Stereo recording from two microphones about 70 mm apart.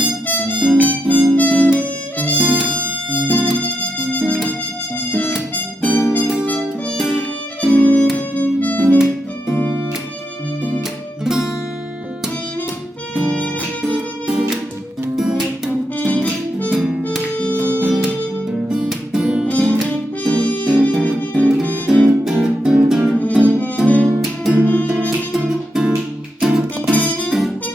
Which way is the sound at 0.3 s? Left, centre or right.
Left.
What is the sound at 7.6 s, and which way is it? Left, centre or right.
Music, left.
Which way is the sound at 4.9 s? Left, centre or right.
Left.